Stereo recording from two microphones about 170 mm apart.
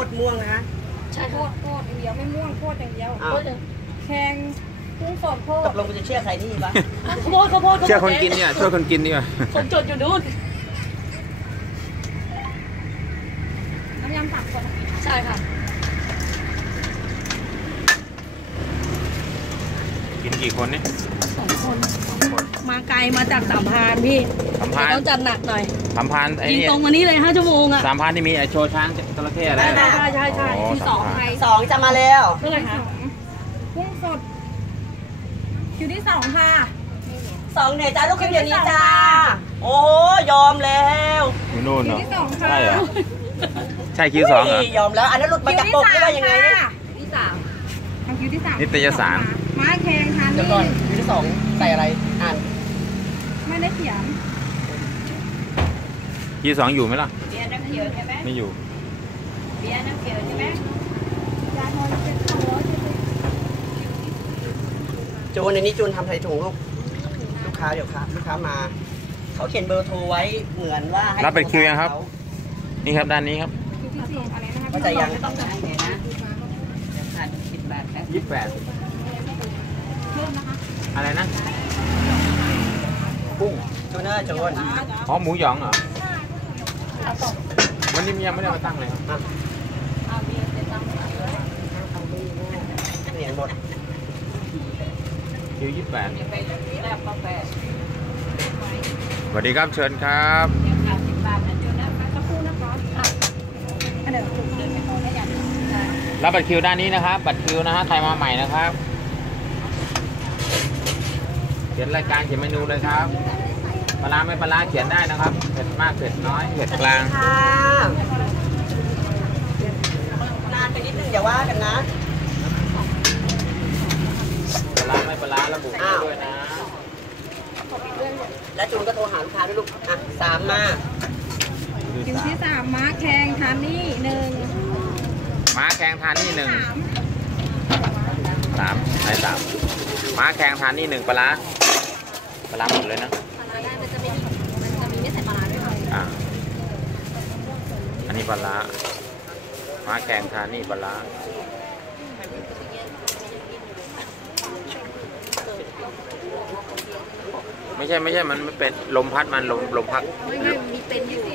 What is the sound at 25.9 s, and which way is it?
Speech, 15° right (ahead or behind).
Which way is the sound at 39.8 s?
5° left (ahead or behind).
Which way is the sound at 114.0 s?
20° right (ahead or behind).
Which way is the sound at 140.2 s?
15° right (ahead or behind).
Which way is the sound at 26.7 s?
60° left (ahead or behind).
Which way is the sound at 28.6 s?
30° right (ahead or behind).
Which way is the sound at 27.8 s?
5° right (ahead or behind).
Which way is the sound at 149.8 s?
15° right (ahead or behind).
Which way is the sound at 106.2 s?
Centre (ahead or behind).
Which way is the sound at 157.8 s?
20° right (ahead or behind).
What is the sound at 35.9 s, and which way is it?
A woman's voice, 65° right (ahead or behind).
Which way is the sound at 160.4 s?
55° left (ahead or behind).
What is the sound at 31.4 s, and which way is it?
A woman's voice, 35° right (ahead or behind).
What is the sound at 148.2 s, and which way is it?
Speech, 15° right (ahead or behind).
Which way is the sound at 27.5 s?
50° left (ahead or behind).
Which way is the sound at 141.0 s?
5° right (ahead or behind).